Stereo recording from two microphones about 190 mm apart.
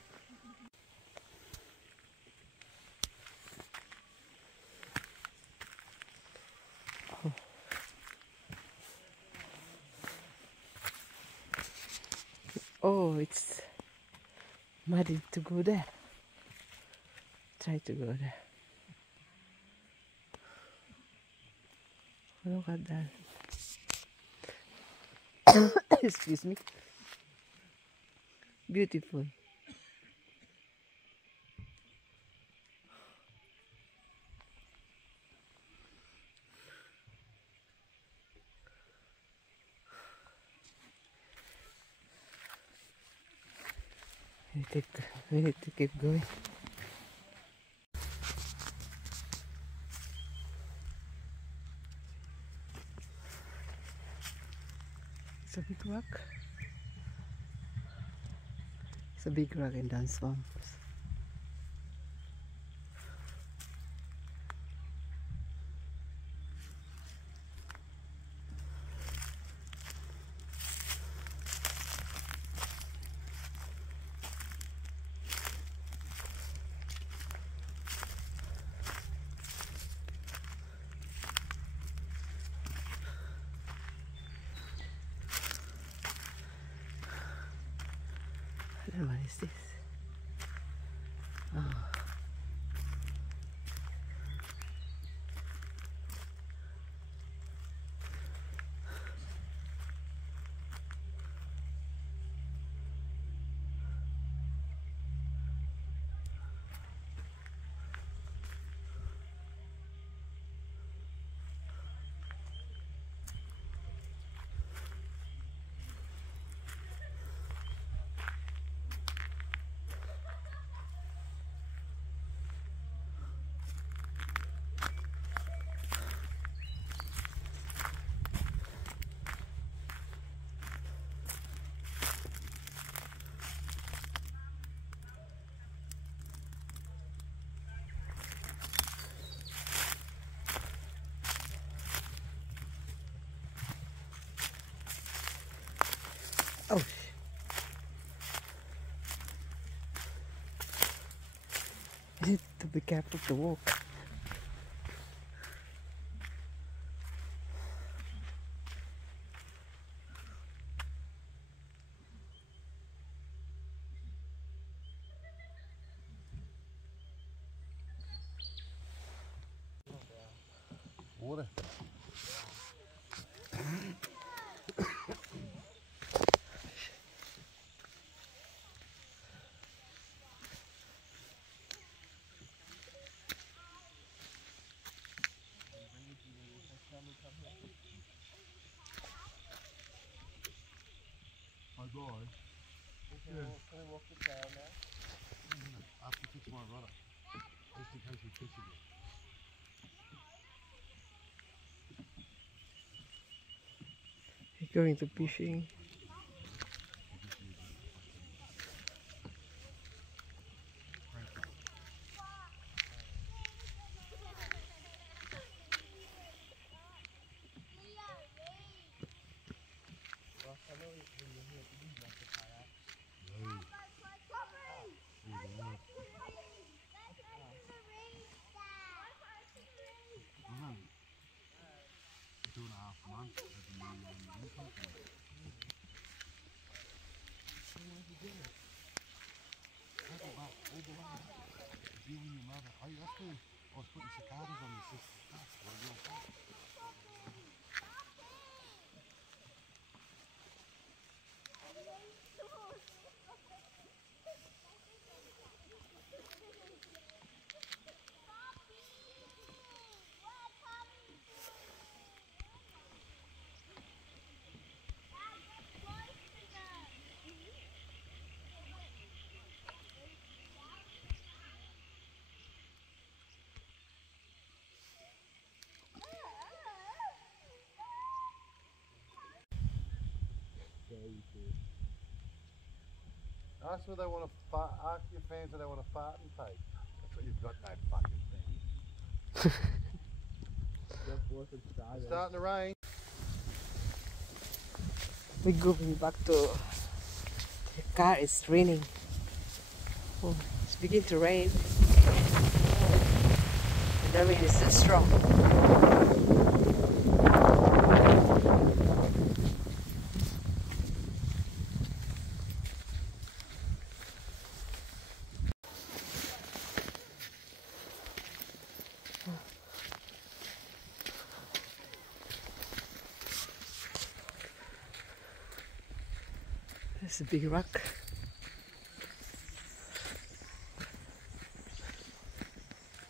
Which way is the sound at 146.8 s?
10° left (ahead or behind).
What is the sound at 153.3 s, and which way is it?
Speech, 20° left (ahead or behind).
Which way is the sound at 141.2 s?
Centre (ahead or behind).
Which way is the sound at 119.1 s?
10° right (ahead or behind).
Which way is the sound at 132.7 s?
10° right (ahead or behind).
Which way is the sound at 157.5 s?
10° left (ahead or behind).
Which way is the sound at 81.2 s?
5° left (ahead or behind).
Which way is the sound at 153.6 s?
5° left (ahead or behind).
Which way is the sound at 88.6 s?
5° right (ahead or behind).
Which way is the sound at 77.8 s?
5° left (ahead or behind).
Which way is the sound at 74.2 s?
5° left (ahead or behind).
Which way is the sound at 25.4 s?
20° left (ahead or behind).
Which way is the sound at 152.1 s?
10° left (ahead or behind).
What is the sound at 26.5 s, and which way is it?
Speech, 10° right (ahead or behind).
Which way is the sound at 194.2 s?
65° right (ahead or behind).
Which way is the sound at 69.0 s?
5° left (ahead or behind).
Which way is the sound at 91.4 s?
Centre (ahead or behind).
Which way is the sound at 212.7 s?
65° right (ahead or behind).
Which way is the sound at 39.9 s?
10° left (ahead or behind).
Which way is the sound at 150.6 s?
5° left (ahead or behind).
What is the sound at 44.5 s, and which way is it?
Speech, 10° left (ahead or behind).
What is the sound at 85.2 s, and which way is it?
Crushing, centre (ahead or behind).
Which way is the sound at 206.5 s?
65° right (ahead or behind).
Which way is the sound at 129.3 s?
Centre (ahead or behind).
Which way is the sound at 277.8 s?
Centre (ahead or behind).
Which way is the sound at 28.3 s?
10° left (ahead or behind).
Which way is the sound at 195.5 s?
65° right (ahead or behind).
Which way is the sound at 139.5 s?
5° right (ahead or behind).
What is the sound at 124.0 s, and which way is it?
Walk, 5° right (ahead or behind).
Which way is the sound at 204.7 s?
5° left (ahead or behind).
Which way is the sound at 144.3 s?
Centre (ahead or behind).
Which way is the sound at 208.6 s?
65° right (ahead or behind).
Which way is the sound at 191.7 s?
10° left (ahead or behind).